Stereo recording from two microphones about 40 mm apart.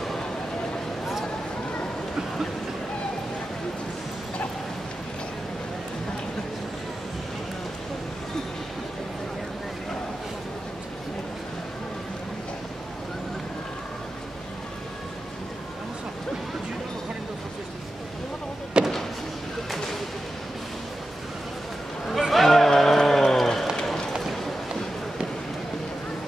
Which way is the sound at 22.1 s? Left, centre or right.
Centre.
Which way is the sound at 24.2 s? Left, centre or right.
Centre.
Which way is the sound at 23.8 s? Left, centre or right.
Centre.